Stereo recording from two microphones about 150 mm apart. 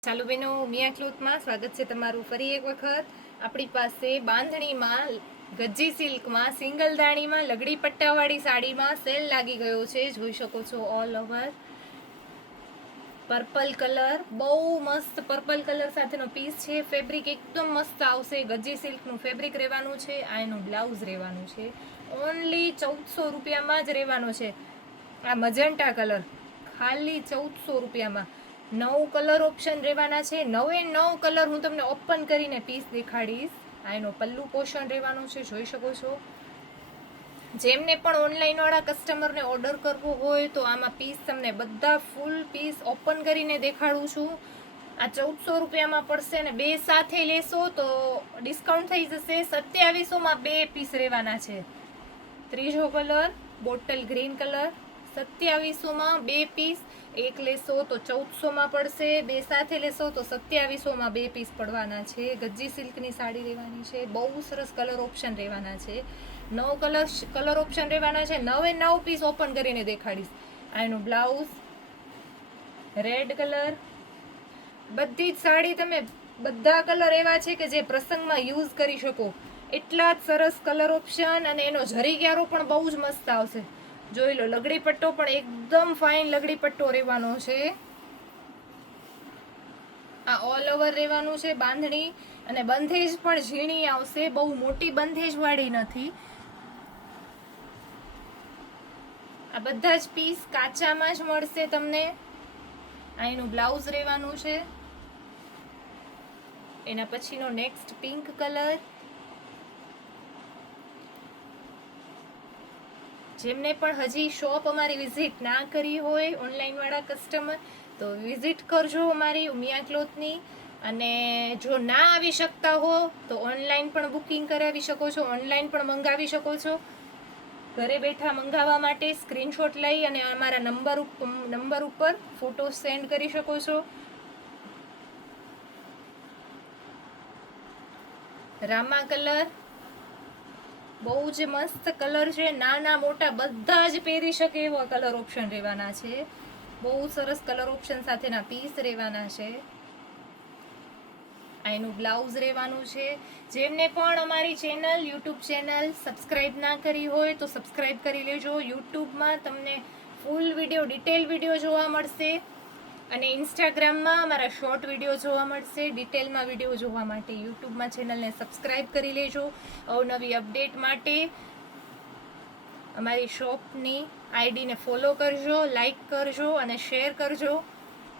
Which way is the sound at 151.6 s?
90° right.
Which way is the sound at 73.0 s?
90° right.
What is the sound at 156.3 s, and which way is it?
A woman's voice, 90° right.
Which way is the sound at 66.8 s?
90° right.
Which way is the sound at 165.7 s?
90° right.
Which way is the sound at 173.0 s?
90° right.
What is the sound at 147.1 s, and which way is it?
A woman's voice, 90° right.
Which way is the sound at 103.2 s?
90° right.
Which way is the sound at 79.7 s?
90° right.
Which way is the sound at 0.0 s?
90° right.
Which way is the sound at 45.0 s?
90° right.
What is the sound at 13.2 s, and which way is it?
A woman's voice, 90° right.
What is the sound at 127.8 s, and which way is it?
Speech, 90° right.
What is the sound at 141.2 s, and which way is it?
A woman's voice, 90° right.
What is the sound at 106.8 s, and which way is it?
A woman's voice, 90° right.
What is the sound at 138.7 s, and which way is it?
A woman's voice, 90° right.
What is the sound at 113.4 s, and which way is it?
Speech, 90° right.